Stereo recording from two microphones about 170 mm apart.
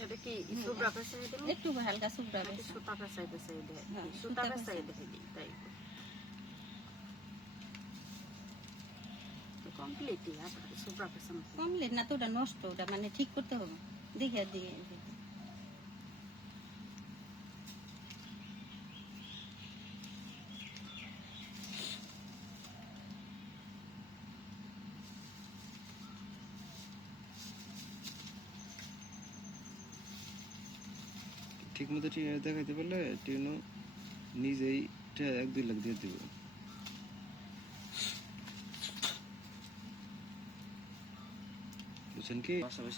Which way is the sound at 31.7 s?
60° right (ahead or behind).